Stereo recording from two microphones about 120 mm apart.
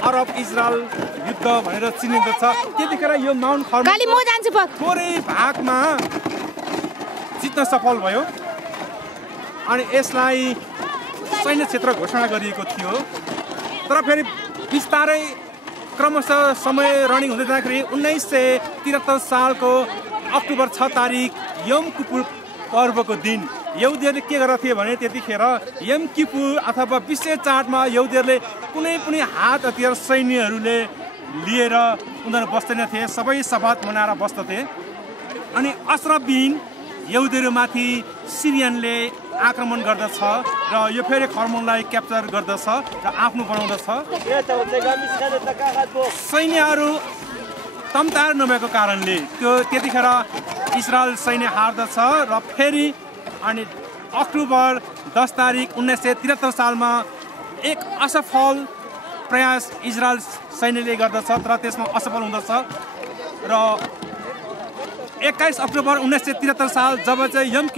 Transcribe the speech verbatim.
अरब Israel युद्ध भनेर चिनिन्छ त्यतिखेर यो माउन्ट हर्मन म जान्छु थोरै भागमा जित्न सफल भयो अनि यसलाई सैन्य क्षेत्र घोषणा गरिएको थियो तर फेरि बिस्तारै क्रमशः समय रनिङ हुँदै जाँदाखेरि उन्नाइस सय त्रिहत्तर सालको अक्टोबर छ तारिक यम किपुर पर्वको दिन यहुदीहरूले के गरेका थिए भने त्यतिखेर यम किपुर अथवा विशेष चाडमा यहुदीहरूले कुनै पनि हात हतियार सैन्यहरूले लिएर उनीहरू बस्दैन थिए सबै सबात मनाएर बस्दथे अनि अस्त्रविहीन यहुदीहरूमाथि सिरियनले आक्रमण गर्दछ र यो फेरि हर्मोनलाई क्याप्चर गर्दछ र आफ्नो बनाउँदछ सैन्यहरू तम्तार नभएको कारणले त्यो त्यतिखेर इजरायल सैन्य हार्दछ र फेरि अनि अक्टोबर दस तारिक उन्नाइस सय त्रिहत्तर सालमा एक असफल प्रयास इजरायल सैन्यले गर्दछ तर त्यसमा असफल हुँदछ र एक्काइस अक्टोबर उन्नाइस सय त्रिहत्तर साल जब चाहिँ यम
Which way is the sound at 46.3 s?
5° right (ahead or behind).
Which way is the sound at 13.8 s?
5° right (ahead or behind).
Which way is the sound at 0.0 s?
10° right (ahead or behind).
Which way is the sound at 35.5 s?
10° right (ahead or behind).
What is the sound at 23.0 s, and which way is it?
A man's voice, 10° right (ahead or behind).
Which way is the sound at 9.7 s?
10° right (ahead or behind).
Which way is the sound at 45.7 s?
20° right (ahead or behind).